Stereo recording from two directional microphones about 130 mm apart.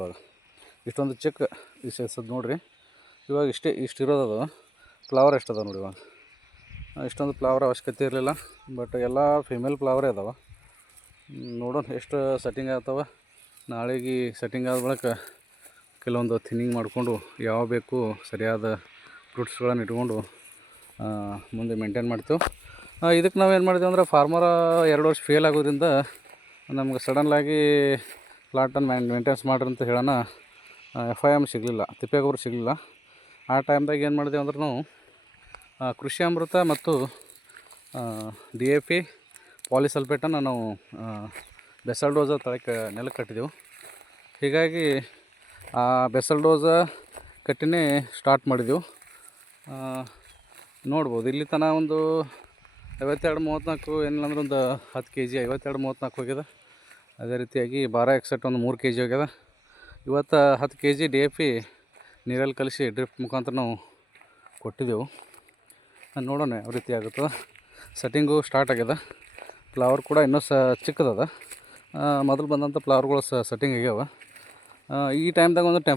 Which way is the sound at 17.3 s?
5° left (ahead or behind).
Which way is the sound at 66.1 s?
15° left (ahead or behind).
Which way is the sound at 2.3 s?
20° left (ahead or behind).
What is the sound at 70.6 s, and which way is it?
Speech, 45° left (ahead or behind).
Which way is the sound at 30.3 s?
50° left (ahead or behind).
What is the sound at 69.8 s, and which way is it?
Speech, 30° left (ahead or behind).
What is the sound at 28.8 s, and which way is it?
Speech, 35° left (ahead or behind).